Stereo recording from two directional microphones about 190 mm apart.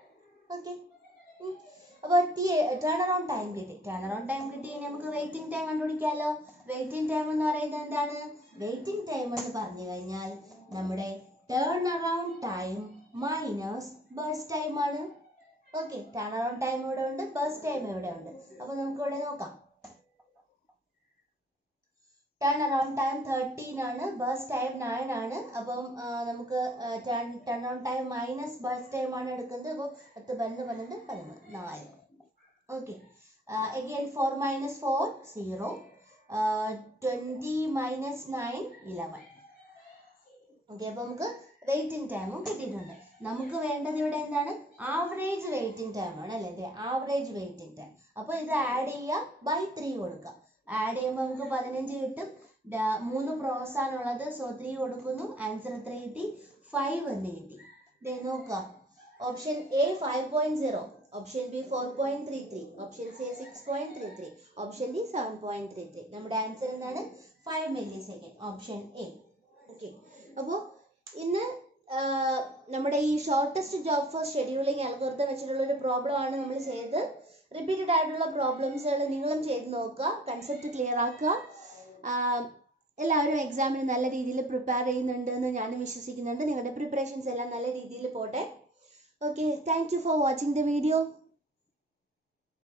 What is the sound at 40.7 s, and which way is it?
A child's voice, 15° right (ahead or behind).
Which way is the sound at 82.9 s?
40° right (ahead or behind).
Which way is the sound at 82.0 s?
40° right (ahead or behind).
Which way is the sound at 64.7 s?
35° right (ahead or behind).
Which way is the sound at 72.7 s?
35° right (ahead or behind).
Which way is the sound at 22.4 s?
15° right (ahead or behind).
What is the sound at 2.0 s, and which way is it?
A child's voice, 20° right (ahead or behind).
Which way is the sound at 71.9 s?
30° right (ahead or behind).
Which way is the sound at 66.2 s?
15° right (ahead or behind).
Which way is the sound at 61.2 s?
35° right (ahead or behind).